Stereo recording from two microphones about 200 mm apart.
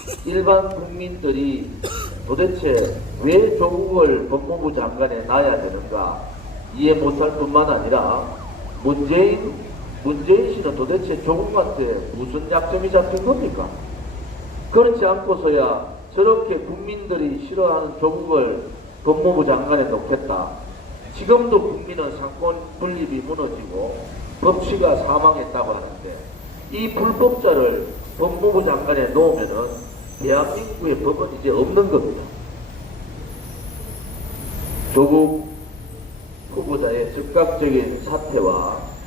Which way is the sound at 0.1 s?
30° right (ahead or behind).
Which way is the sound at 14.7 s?
35° right (ahead or behind).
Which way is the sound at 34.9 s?
35° right (ahead or behind).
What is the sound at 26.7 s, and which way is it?
A man's voice, 35° right (ahead or behind).